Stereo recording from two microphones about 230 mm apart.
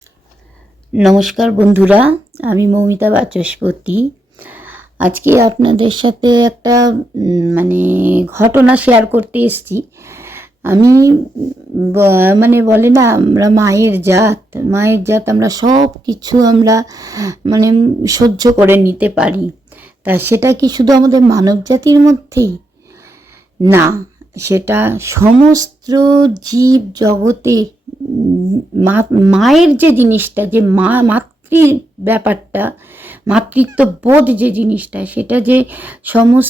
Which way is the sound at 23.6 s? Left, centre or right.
Centre.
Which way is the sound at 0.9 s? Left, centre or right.
Centre.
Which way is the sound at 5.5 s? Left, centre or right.
Right.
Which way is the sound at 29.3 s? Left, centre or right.
Centre.